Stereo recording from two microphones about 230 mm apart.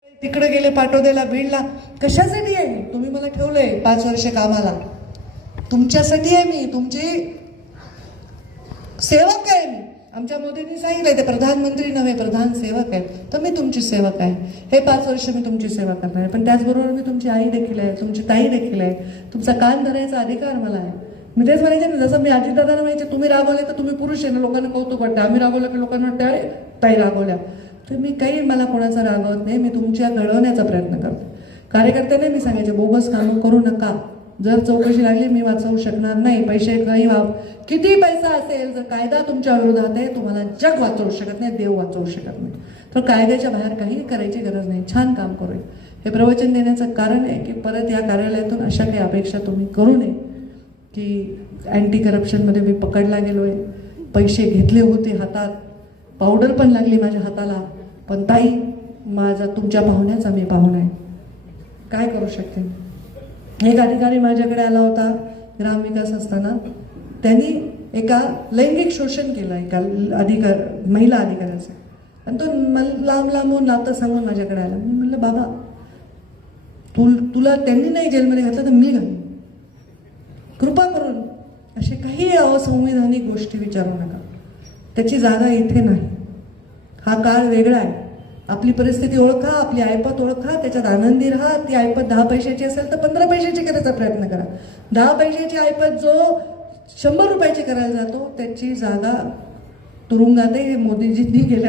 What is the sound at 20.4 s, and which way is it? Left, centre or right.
Speech, right.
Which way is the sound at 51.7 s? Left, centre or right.
Right.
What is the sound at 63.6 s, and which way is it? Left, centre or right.
A woman's voice, right.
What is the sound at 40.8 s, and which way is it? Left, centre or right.
A woman's voice, right.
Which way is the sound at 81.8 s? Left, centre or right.
Right.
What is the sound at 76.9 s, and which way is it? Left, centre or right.
A woman's voice, right.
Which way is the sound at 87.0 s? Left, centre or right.
Right.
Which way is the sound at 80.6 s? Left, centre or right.
Right.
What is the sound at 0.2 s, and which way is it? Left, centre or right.
A woman's voice, right.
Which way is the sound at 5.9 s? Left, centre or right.
Right.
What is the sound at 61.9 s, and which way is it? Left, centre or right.
A woman's voice, right.